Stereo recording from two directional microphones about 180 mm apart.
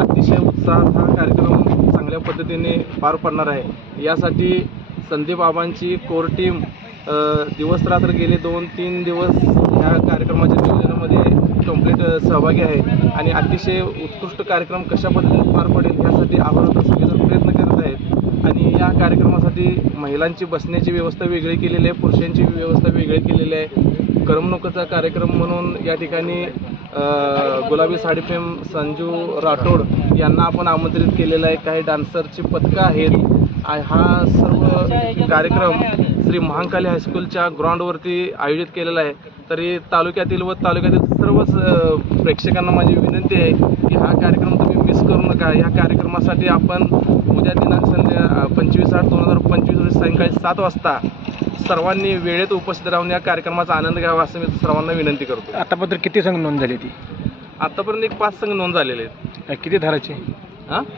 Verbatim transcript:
अतिशय उत्साहात हा कार्यक्रम चांगल्या पद्धतीने पार पडणार आहे। यासाठी संदीप बाबांची कोर टीम दिवस रात्र गेले दोन तीन दिवस ह्या कार्यक्रमाच्या नियोजनामध्ये कंप्लीट सहभागी आहे आणि अतिशय उत्कृष्ट कार्यक्रम कशा पद्धतीने पार पडेल यासाठी अहोरात्र सगळेजण प्रयत्न करत आहेत। आणि या कार्यक्रमासाठी महिलांची बसण्याची व्यवस्था वेगळी केलेली आहे, पुरुषांची व्यवस्था वेगळी केलेली आहे। करमणुकीचा कार्यक्रम म्हणून या ठिकाणी गुलाबी साडी फेम संजू राठोड यांना आपण आमंत्रित केलेलं आहे। काही डान्सरची पथकं आहेत। हा सर्व कार्यक्रम श्री महांकाली हायस्कूलच्या ग्राउंडवरती आयोजित केलेला आहे। तरी तालुक्यातील व तालुक्यातील सर्वच प्रेक्षकांना माझी विनंती आहे की हा कार्यक्रम तुम्ही मिस करू नका। या कार्यक्रमासाठी आपण उद्या दिनांक संध्या पंचवीस आठ दोन हजार पंचवीस रोजी सायंकाळी सात वाजता सर्वांनी वेळेत उपस्थित राहून या कार्यक्रमाचा आनंद घ्यावा असं मी सर्वांना विनंती करतो। आतापर्यंत किती संघ नोंद झाली ती? आतापर्यंत एक पाच संघ नोंद झालेले आहेत। किती धाराचे? हां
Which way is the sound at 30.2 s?
20° right (ahead or behind).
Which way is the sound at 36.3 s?
5° right (ahead or behind).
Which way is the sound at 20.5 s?
20° right (ahead or behind).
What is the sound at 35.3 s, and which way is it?
Speech, 20° right (ahead or behind).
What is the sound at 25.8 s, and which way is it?
Speech, 25° right (ahead or behind).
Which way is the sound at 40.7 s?
Centre (ahead or behind).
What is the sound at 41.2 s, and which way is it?
A man's voice, 10° right (ahead or behind).